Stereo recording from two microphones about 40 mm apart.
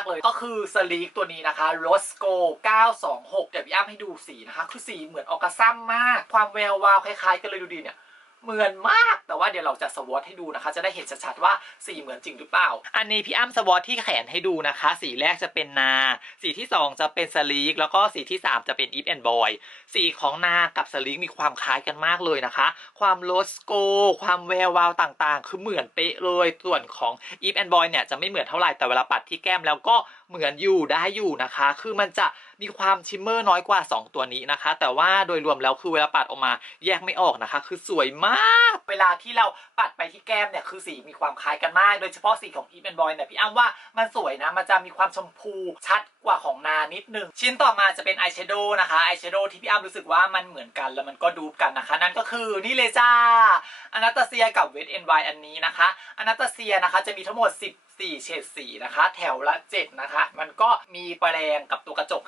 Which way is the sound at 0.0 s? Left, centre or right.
Centre.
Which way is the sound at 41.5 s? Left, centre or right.
Centre.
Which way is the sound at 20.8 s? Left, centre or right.
Left.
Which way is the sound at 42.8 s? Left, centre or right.
Centre.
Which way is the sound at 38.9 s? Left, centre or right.
Centre.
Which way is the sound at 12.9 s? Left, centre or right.
Left.